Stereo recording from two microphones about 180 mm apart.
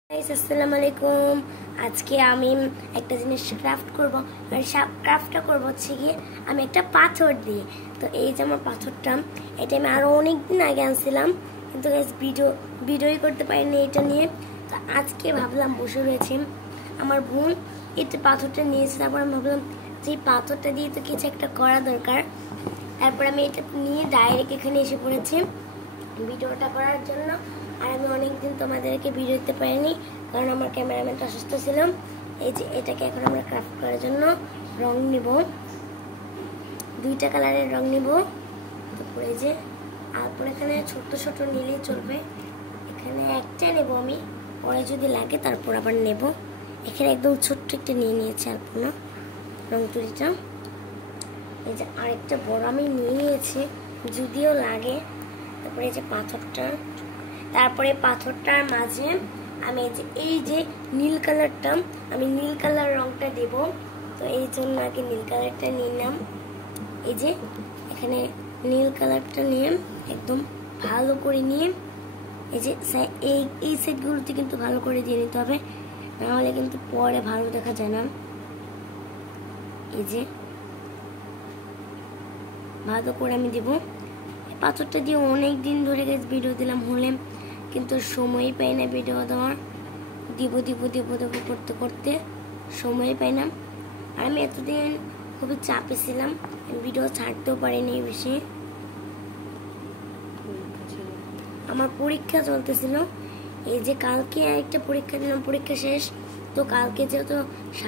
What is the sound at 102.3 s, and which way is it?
Speech, 50° left (ahead or behind).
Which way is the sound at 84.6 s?
40° left (ahead or behind).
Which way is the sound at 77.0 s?
45° left (ahead or behind).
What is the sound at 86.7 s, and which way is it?
A woman's voice, 55° left (ahead or behind).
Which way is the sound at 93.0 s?
55° left (ahead or behind).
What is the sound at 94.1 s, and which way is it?
A woman's voice, 40° left (ahead or behind).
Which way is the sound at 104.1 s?
50° left (ahead or behind).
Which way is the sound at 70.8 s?
50° left (ahead or behind).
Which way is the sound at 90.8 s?
50° left (ahead or behind).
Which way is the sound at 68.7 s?
55° left (ahead or behind).